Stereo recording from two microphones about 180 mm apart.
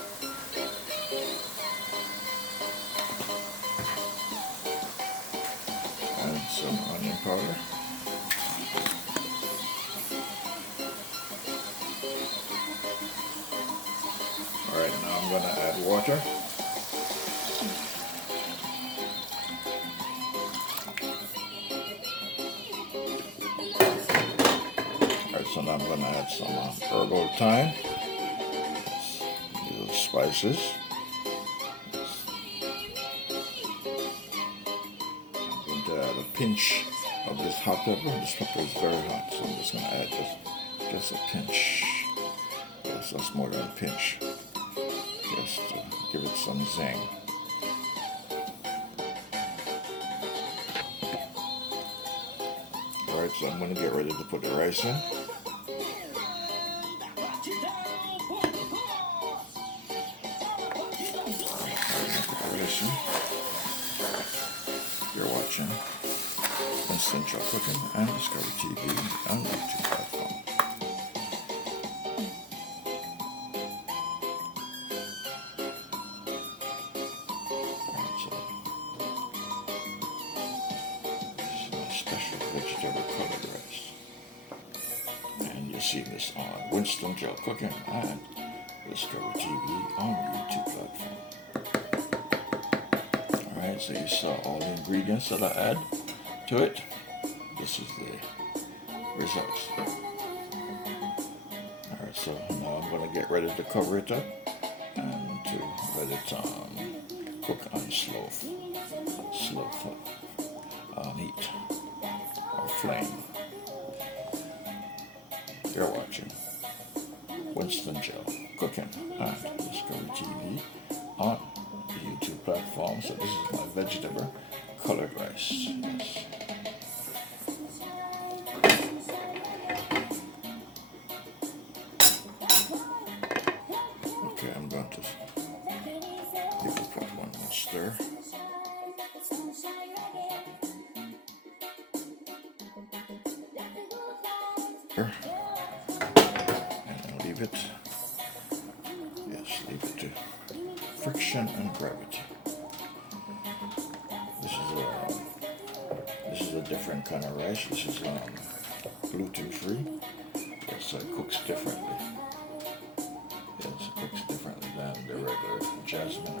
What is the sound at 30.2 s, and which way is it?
Speech, 35° left (ahead or behind).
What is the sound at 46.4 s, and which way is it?
Speech, 40° left (ahead or behind).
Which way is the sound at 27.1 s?
45° left (ahead or behind).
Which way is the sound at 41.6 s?
45° left (ahead or behind).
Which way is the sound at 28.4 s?
45° right (ahead or behind).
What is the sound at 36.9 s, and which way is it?
Music, 45° right (ahead or behind).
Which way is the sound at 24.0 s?
10° right (ahead or behind).